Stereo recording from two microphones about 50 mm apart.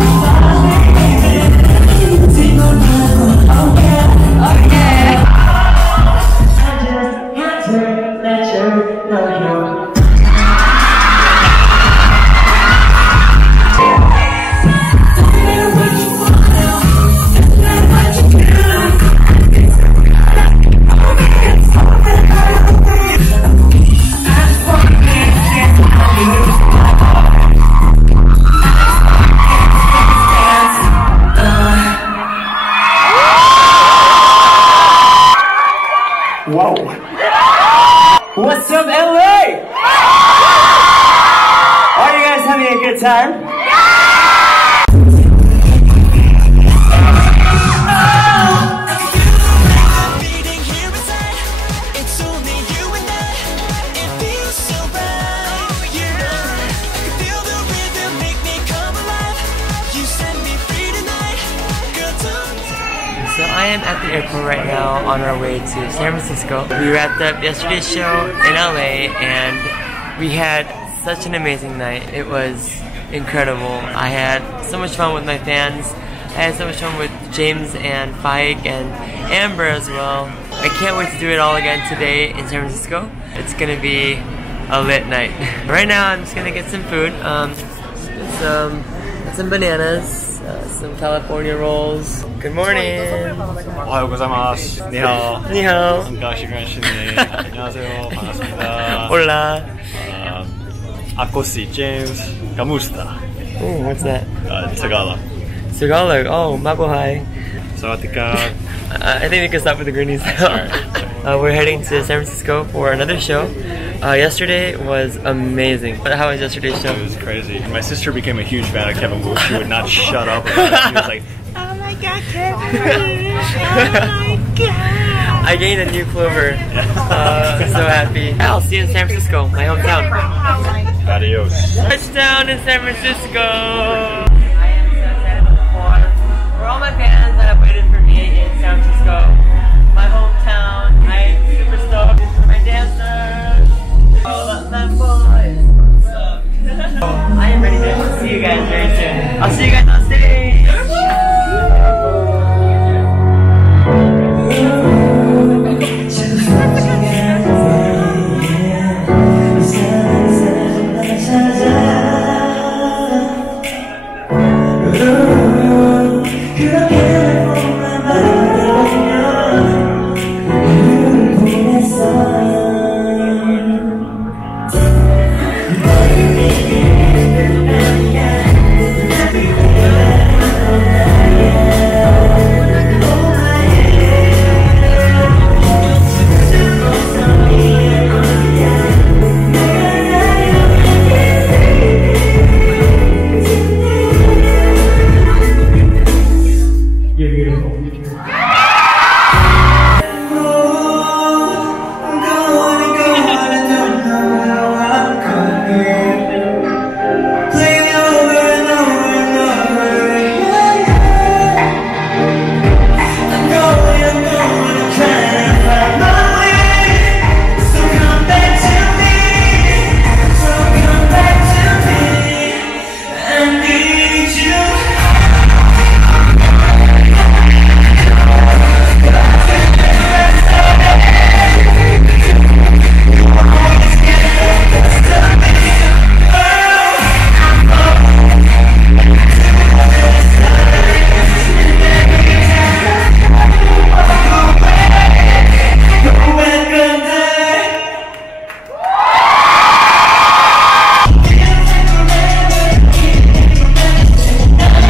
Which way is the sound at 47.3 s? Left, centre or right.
Centre.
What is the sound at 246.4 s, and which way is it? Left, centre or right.
Music, centre.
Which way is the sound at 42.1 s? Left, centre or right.
Right.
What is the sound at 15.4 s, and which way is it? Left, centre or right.
Music, right.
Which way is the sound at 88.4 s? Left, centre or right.
Right.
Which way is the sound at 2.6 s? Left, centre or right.
Centre.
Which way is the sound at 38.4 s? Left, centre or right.
Right.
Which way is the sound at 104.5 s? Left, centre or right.
Right.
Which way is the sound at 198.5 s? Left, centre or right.
Centre.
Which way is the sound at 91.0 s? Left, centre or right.
Right.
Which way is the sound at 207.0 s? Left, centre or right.
Centre.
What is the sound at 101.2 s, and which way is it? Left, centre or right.
A man's voice, centre.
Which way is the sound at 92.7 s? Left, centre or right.
Centre.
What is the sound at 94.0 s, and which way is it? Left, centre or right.
A man's voice, right.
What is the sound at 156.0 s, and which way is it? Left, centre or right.
Music, centre.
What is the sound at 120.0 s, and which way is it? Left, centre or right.
A man's voice, right.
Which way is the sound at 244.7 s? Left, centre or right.
Centre.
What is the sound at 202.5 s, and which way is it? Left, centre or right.
Music, centre.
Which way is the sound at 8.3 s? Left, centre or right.
Centre.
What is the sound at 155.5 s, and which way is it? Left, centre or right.
Music, centre.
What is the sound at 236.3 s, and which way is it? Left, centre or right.
Music, centre.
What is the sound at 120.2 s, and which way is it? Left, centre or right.
Speech, centre.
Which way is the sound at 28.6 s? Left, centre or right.
Centre.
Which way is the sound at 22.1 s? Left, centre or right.
Right.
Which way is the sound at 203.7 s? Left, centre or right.
Centre.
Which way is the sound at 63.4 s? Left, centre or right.
Centre.